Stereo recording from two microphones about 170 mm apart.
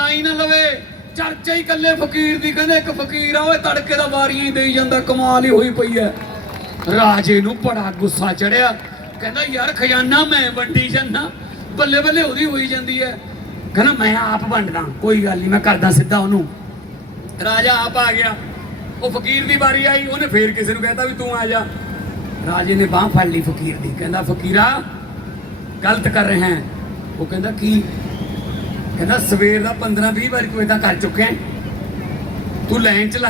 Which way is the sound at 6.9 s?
20° left (ahead or behind).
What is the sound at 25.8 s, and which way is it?
A man's voice, 20° left (ahead or behind).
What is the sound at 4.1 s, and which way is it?
A man's voice, 25° left (ahead or behind).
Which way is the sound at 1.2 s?
15° left (ahead or behind).